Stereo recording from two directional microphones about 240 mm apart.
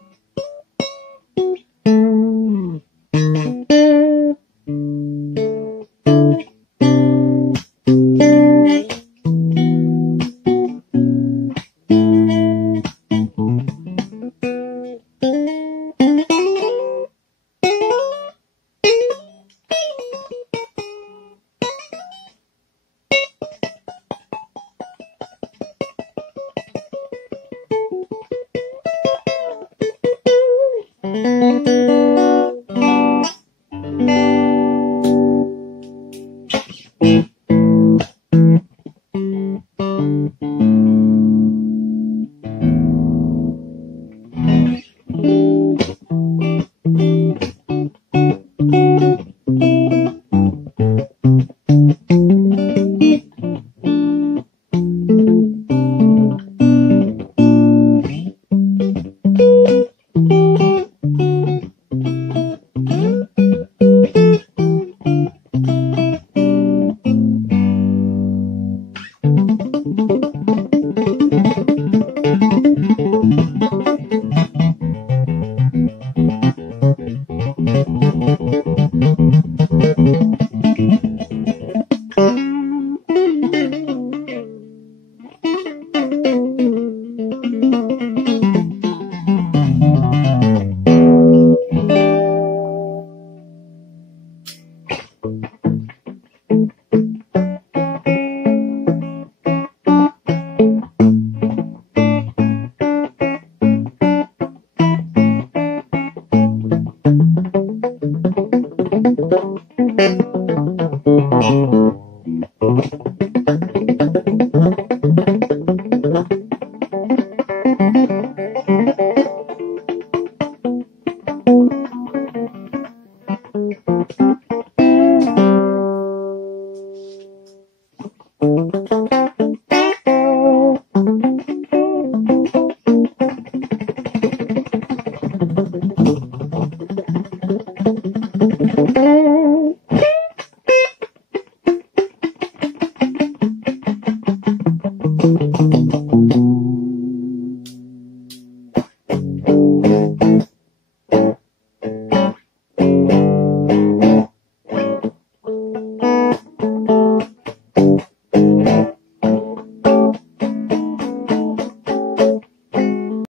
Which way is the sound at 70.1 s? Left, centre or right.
Left.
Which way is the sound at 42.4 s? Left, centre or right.
Left.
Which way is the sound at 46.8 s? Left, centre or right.
Left.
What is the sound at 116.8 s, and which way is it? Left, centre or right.
Music, left.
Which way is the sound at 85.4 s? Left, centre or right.
Left.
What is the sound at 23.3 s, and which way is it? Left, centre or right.
Music, left.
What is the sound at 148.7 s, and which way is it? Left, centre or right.
Music, left.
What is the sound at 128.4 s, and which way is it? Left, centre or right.
Music, left.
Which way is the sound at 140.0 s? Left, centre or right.
Left.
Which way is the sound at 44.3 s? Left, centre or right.
Left.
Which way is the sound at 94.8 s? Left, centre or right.
Left.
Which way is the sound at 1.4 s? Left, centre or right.
Left.